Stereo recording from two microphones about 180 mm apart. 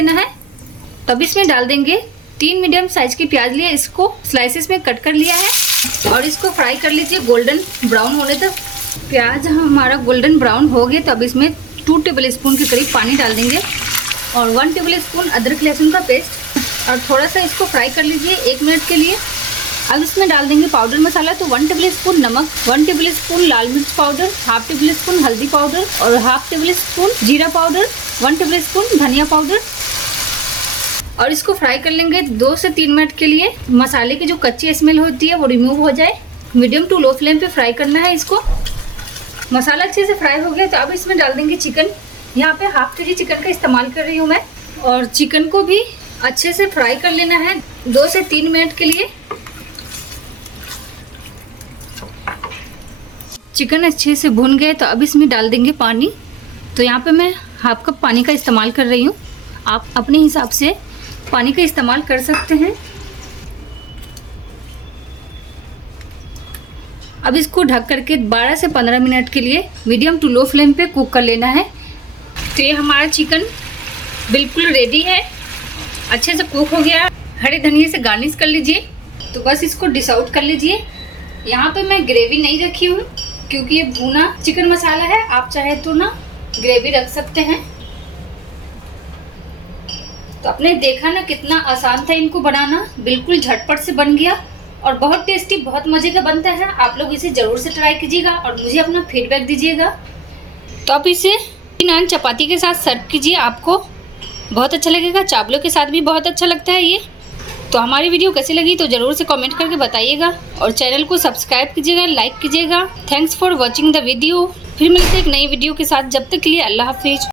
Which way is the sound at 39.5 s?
55° right (ahead or behind).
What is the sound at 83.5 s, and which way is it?
A woman's voice, 45° right (ahead or behind).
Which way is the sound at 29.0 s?
35° right (ahead or behind).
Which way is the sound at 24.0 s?
35° right (ahead or behind).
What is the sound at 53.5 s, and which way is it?
Speech, 55° right (ahead or behind).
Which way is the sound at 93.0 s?
40° right (ahead or behind).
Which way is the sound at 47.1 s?
65° right (ahead or behind).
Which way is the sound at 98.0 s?
40° right (ahead or behind).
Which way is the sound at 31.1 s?
65° right (ahead or behind).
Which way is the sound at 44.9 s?
50° right (ahead or behind).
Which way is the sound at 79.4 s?
45° right (ahead or behind).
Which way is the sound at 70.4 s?
15° right (ahead or behind).